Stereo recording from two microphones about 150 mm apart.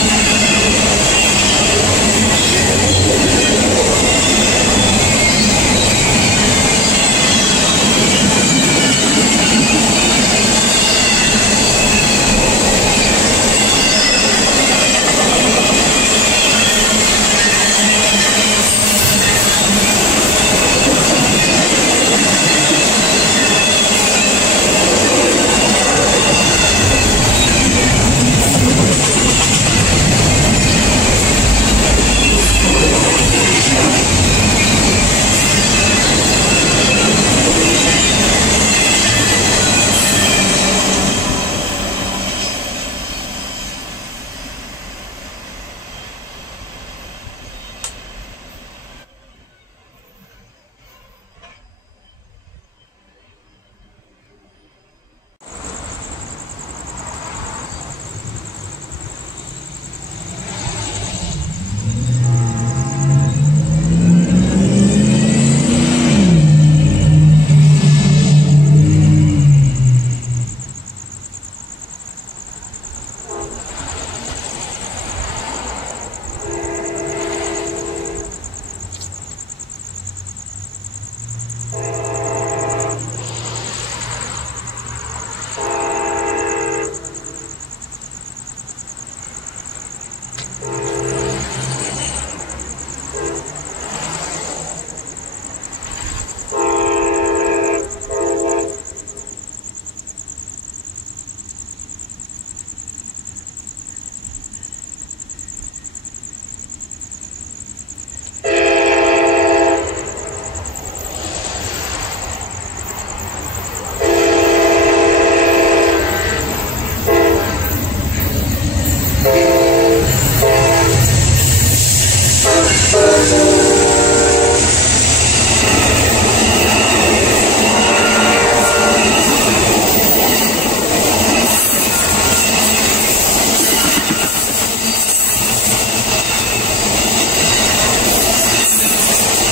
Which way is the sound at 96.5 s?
55° right (ahead or behind).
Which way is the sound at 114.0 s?
55° right (ahead or behind).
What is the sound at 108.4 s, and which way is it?
Train, 60° right (ahead or behind).